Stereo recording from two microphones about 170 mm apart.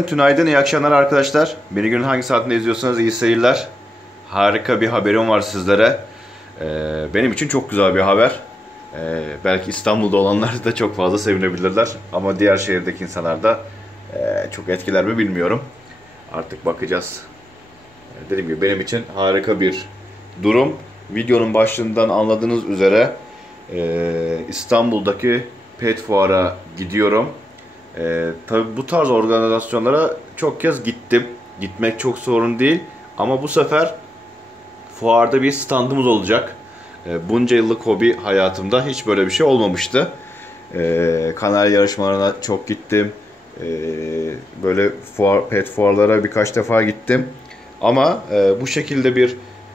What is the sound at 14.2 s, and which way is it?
Speech, 15° left (ahead or behind).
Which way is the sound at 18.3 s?
15° right (ahead or behind).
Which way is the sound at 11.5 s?
15° right (ahead or behind).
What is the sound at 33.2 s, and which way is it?
Speech, 5° right (ahead or behind).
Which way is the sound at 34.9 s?
5° right (ahead or behind).